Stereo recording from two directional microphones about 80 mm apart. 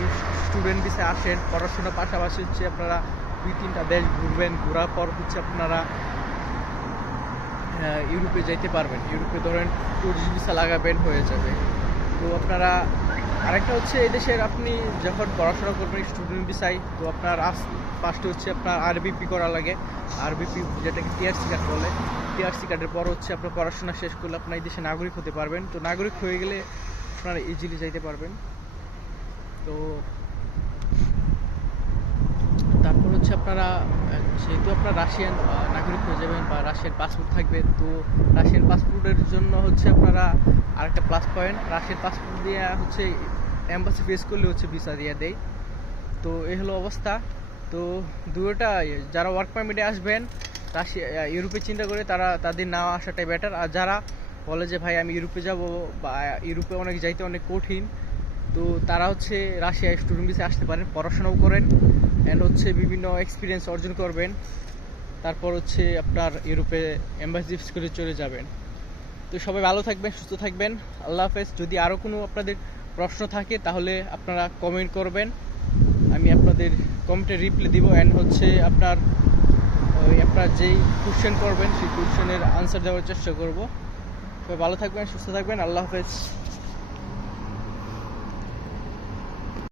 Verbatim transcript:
Student visa আসেন, পড়াশোনার পাশাপাশি হচ্ছে আপনারা দুই তিনটা দেশ ঘুরবেন, ঘোরার পর হচ্ছে আপনারা ইউরোপে যাইতে পারবেন। ইউরোপে ধরেন টুরিস্ট ভিসা লাগাবেন, হয়ে যাবে। তো আপনারা আরেকটা হচ্ছে এই দেশের আপনি যখন পড়াশোনা করবেন স্টুডেন্ট ভিসায়, তো আপনার আস ফার্স্টে হচ্ছে আপনার আরবিপি করা লাগে। আরবিপি যেটাকে টিআরসি কার্ড বলে, টিআরসি কার্ডের পর হচ্ছে আপনার পড়াশোনা শেষ করলে আপনার এই দেশে নাগরিক হতে পারবেন। তো নাগরিক হয়ে গেলে আপনারা ইজিলি যাইতে পারবেন। তো তারপর হচ্ছে আপনারা যেহেতু আপনার রাশিয়ান নাগরিক হয়ে যাবেন বা রাশিয়ান পাসপোর্ট থাকবে, তো রাশিয়ান পাসপোর্টের জন্য হচ্ছে আপনারা আরেকটা প্লাস পয়েন্ট, রাশিয়ান পাসপোর্ট দিয়ে হচ্ছে এম্বাসি ফেস করলে হচ্ছে ভিসা দিয়ে দেয়। তো এই হলো অবস্থা। তো দুটোটা যারা ওয়ার্ক পারমিটে আসবেন রাশিয়া ইউরোপে চিন্তা করে তারা তাদের না আসাটাই বেটার। আর যারা বলে যে ভাই আমি ইউরোপে যাব বা ইউরোপে অনেক যাইতে অনেক কঠিন, তো তারা হচ্ছে রাশিয়া স্টুডেন্ট ভিসা আসতে পারেন, পড়াশোনাও করেন অ্যান্ড হচ্ছে বিভিন্ন এক্সপিরিয়েন্স অর্জন করবেন, তারপর হচ্ছে আপনার ইউরোপে এম্বাসি করে চলে যাবেন। তো সবাই ভালো থাকবেন, সুস্থ থাকবেন, আল্লাহ হাফেজ। যদি আরও কোনো আপনাদের প্রশ্ন থাকে তাহলে আপনারা কমেন্ট করবেন, আমি আপনাদের কমেন্টে রিপ্লাই দিব। অ্যান্ড হচ্ছে আপনার ওই আপনার যেই কোশ্চেন করবেন সেই কোশ্চেনের আনসার দেওয়ার চেষ্টা করব। সবাই ভালো থাকবেন, সুস্থ থাকবেন, আল্লাহ হাফেজ।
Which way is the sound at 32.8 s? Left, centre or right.
Left.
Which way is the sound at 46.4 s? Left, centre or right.
Left.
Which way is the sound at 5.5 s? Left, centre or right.
Left.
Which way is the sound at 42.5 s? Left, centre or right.
Left.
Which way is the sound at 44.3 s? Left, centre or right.
Left.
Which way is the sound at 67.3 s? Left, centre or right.
Left.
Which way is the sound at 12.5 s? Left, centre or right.
Left.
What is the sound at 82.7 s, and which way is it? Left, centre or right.
Speech, left.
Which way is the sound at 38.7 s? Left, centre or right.
Left.